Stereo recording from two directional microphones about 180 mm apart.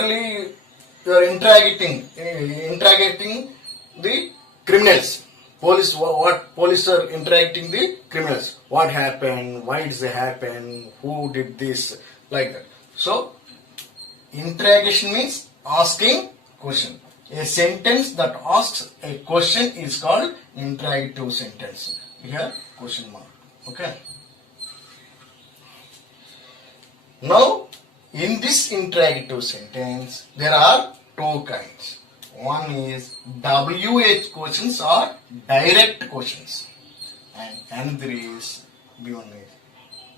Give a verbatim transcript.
You are interrogating, interrogating the criminals. Police, what police are interacting the criminals. What happened? Why did it happen? Who did this? Like that. So, interrogation means asking question. A sentence that asks a question is called interrogative sentence. Here, question mark. Okay. Now, in this interrogative sentence, there are two kinds. One is W H questions or direct questions, and another is B one is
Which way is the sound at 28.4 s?
25° right (ahead or behind).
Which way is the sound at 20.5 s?
10° right (ahead or behind).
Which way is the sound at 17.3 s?
10° right (ahead or behind).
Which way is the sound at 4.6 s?
20° right (ahead or behind).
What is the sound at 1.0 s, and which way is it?
Speech, 15° right (ahead or behind).